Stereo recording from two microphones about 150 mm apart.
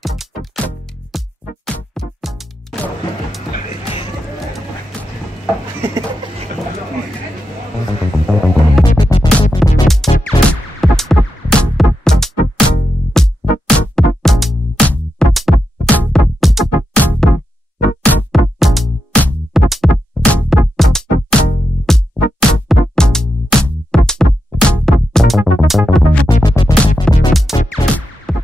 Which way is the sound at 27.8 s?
25° left (ahead or behind).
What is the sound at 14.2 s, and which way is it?
Music, centre (ahead or behind).